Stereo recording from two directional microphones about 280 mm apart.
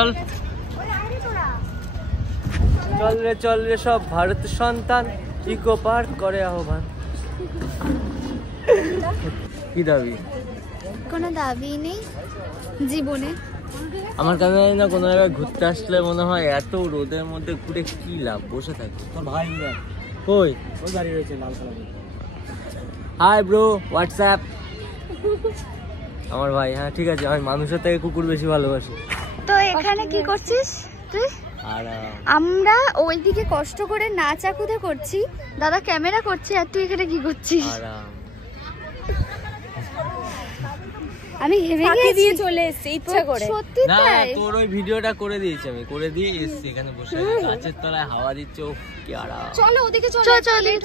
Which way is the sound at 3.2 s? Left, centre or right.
Centre.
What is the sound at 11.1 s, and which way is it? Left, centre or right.
Speech, centre.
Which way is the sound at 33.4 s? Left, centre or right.
Centre.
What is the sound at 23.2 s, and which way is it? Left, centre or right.
A man's voice, centre.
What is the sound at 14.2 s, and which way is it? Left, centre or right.
Speech, centre.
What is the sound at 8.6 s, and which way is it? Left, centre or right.
Speech, centre.